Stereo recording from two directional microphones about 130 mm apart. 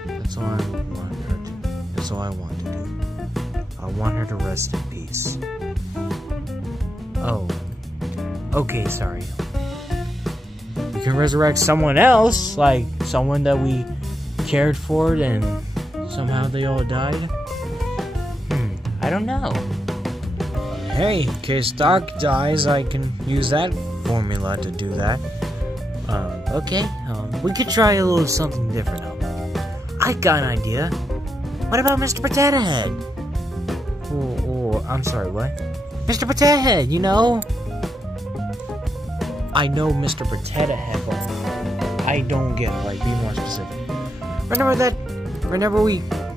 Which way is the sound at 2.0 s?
35° right (ahead or behind).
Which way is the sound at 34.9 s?
20° right (ahead or behind).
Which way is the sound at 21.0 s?
45° right (ahead or behind).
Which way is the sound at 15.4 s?
Centre (ahead or behind).